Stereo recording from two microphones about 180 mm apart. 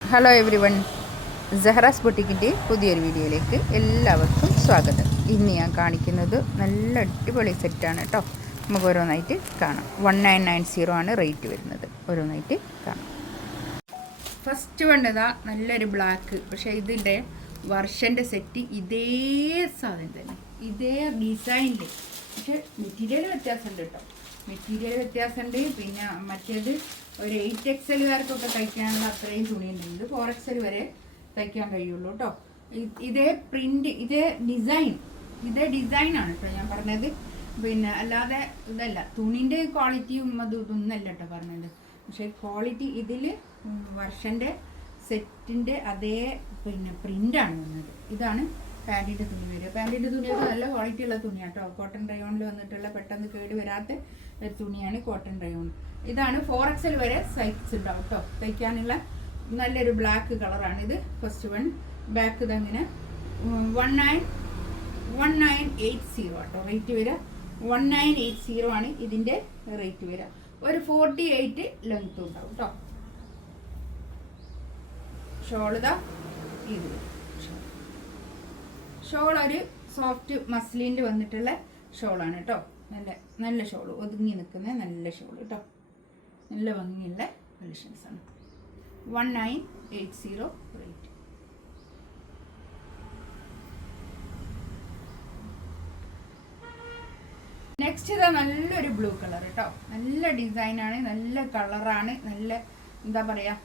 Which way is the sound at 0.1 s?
25° left (ahead or behind).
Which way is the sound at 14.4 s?
60° right (ahead or behind).